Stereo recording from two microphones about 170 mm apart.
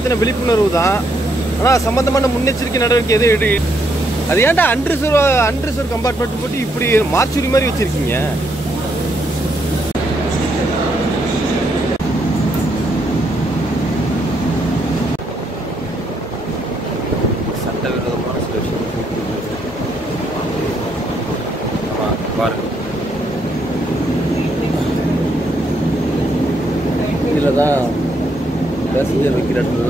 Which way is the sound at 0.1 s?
20° left (ahead or behind).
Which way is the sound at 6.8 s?
15° left (ahead or behind).